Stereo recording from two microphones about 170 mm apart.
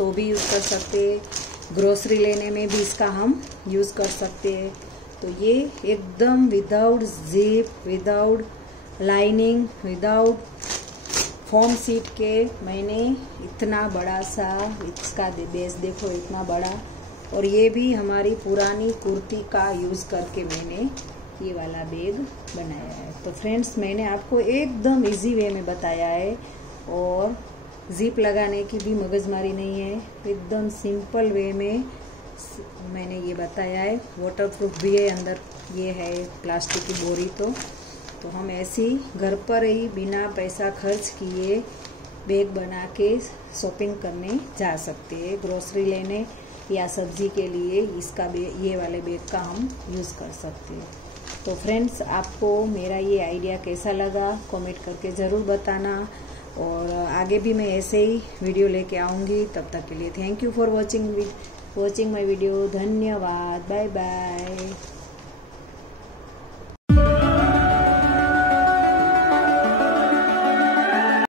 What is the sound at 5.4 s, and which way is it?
Speech, 75° left (ahead or behind).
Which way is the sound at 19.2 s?
80° left.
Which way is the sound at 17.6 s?
70° left (ahead or behind).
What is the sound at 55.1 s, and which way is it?
A woman's voice, 55° left (ahead or behind).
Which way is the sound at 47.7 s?
60° left (ahead or behind).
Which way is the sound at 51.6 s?
45° left (ahead or behind).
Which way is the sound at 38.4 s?
75° left (ahead or behind).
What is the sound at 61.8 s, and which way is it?
Speech, 45° left (ahead or behind).